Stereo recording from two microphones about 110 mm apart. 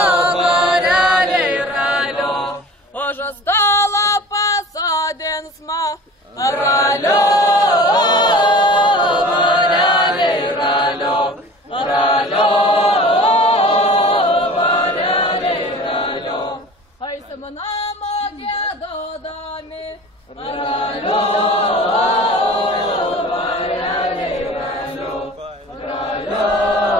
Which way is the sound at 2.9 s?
15° left (ahead or behind).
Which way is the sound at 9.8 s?
45° left (ahead or behind).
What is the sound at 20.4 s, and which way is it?
Chant, 55° left (ahead or behind).